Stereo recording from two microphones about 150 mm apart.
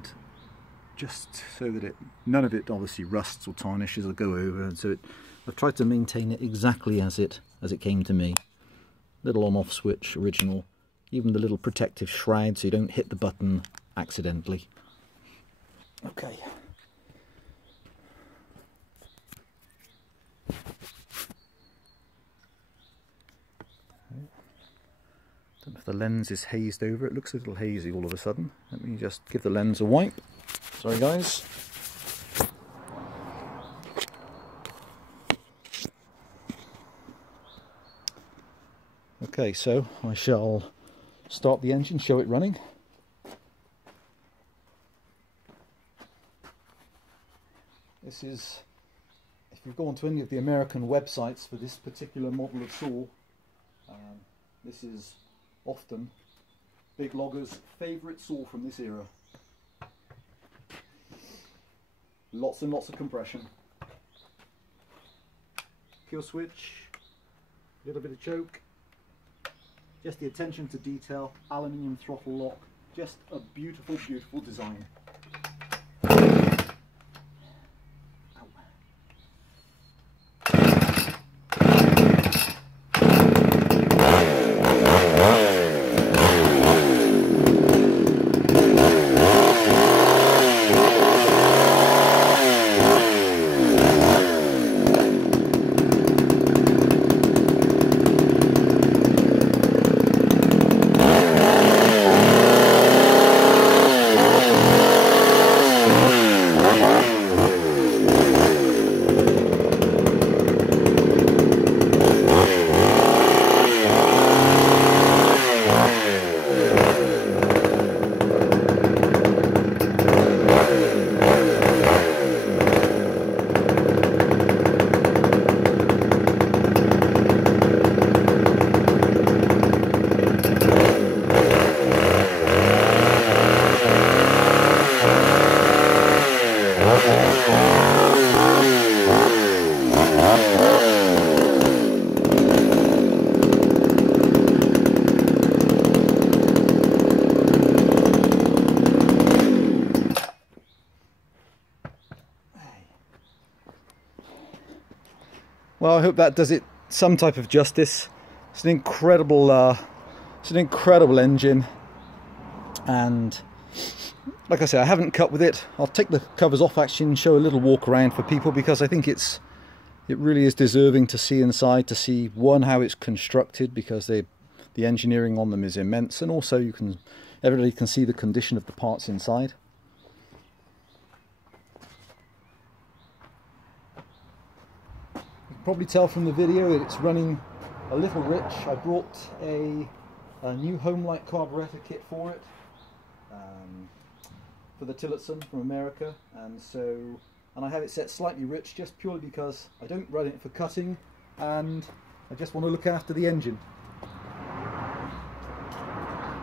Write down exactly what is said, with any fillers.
just so that it none of it obviously rusts or tarnishes or go over, and so it, I've tried to maintain it exactly as it as it came to me. Little on-off switch, original, even the little protective shroud so you don't hit the button accidentally. Okay. Don't know if the lens is hazed over. It looks a little hazy all of a sudden. Let me just give the lens a wipe. Sorry guys. Okay, so I shall start the engine, show it running. This is, if you've gone to any of the American websites for this particular model of saw, um, this is often Big Logger's favourite saw from this era. Lots and lots of compression. Pure switch, a little bit of choke. Just the attention to detail, aluminium throttle lock, just a beautiful, beautiful design. Well, I hope that does it some type of justice. It's an incredible, uh, it's an incredible engine, and like I say, I haven't cut with it. I'll take the covers off actually and show a little walk around for people, because I think it's, it really is deserving to see inside, to see one, how it's constructed, because they, the engineering on them is immense, and also you can, everybody can see the condition of the parts inside. Probably tell from the video that it's running a little rich. I brought a, a new Homelite carburetor kit for it, um, for the Tillotson from America, and so and I have it set slightly rich just purely because I don't run it for cutting, and I just want to look after the engine.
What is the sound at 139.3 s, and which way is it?
Chainsaw, 5° left (ahead or behind).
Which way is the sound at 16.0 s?
25° left (ahead or behind).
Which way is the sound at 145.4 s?
20° left (ahead or behind).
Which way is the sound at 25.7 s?
10° right (ahead or behind).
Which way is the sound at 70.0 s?
15° right (ahead or behind).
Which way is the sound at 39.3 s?
25° left (ahead or behind).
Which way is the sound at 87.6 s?
15° right (ahead or behind).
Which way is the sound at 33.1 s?
5° left (ahead or behind).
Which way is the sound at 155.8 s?
30° left (ahead or behind).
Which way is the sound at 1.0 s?
Centre (ahead or behind).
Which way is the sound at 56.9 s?
20° left (ahead or behind).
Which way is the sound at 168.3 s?
20° left (ahead or behind).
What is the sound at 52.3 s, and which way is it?
Speech, 5° right (ahead or behind).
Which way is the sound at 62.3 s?
20° left (ahead or behind).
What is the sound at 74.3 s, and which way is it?
Speech, 10° left (ahead or behind).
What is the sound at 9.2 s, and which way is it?
Speech, 30° left (ahead or behind).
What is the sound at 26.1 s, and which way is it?
Speech, 10° left (ahead or behind).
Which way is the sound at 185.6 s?
30° left (ahead or behind).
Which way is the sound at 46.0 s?
25° right (ahead or behind).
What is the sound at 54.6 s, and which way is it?
Speech, 20° left (ahead or behind).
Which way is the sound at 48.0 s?
25° left (ahead or behind).